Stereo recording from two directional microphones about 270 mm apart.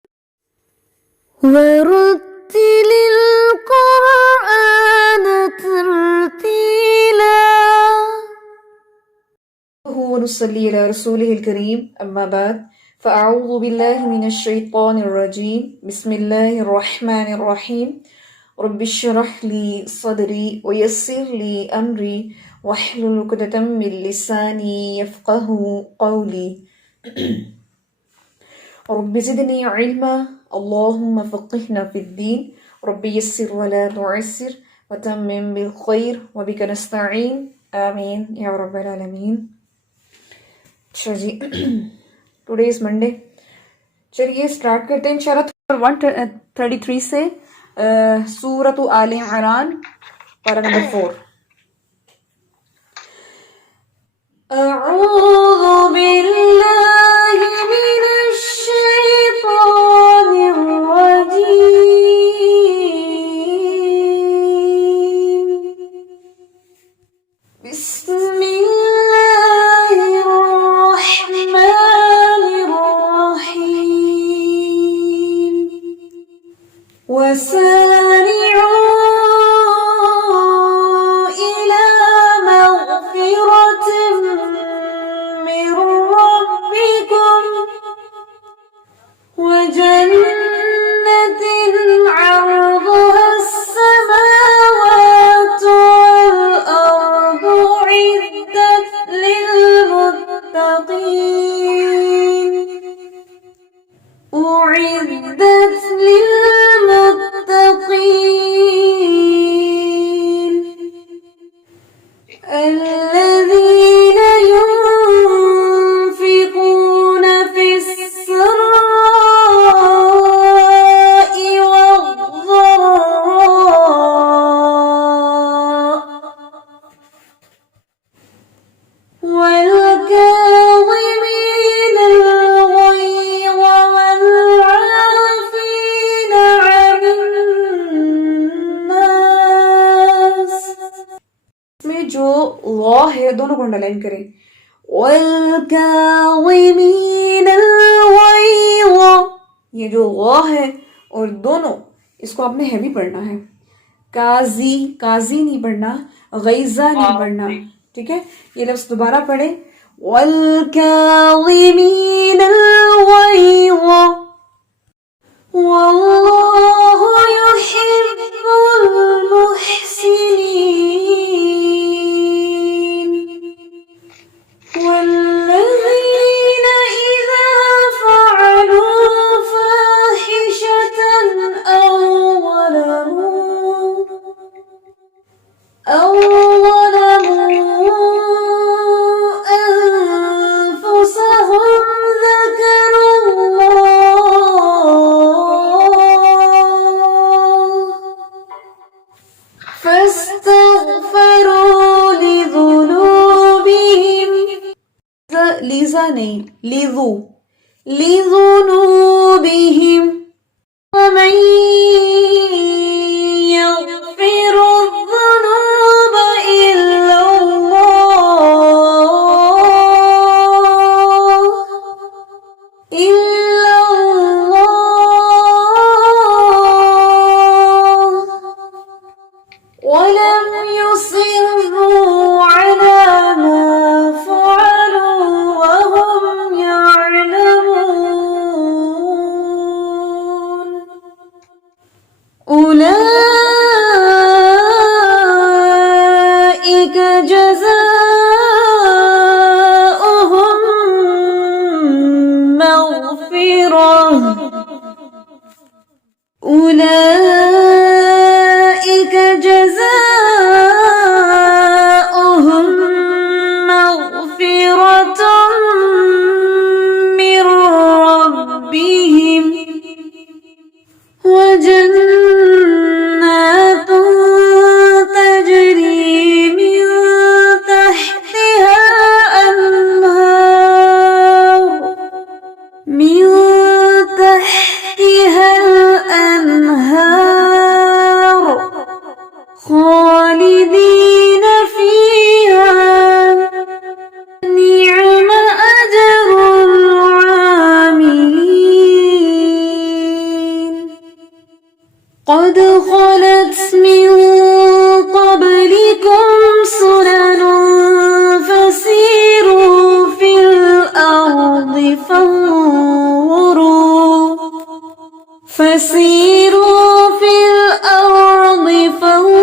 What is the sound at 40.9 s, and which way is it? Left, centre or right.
A woman's voice, centre.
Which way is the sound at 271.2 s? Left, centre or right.
Centre.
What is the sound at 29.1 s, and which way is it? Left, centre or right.
A woman's voice, centre.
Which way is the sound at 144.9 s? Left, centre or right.
Centre.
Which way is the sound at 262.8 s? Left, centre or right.
Centre.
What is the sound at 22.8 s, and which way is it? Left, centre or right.
A woman's voice, centre.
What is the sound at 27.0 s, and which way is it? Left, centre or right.
Cough, centre.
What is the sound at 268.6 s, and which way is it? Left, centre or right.
Mantra, centre.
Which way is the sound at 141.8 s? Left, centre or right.
Centre.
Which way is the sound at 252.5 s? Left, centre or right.
Centre.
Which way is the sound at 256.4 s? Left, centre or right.
Centre.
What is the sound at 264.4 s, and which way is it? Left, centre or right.
A capella, centre.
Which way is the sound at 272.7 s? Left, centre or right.
Centre.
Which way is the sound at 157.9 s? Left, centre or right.
Centre.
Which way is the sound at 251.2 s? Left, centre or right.
Centre.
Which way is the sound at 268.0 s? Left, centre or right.
Centre.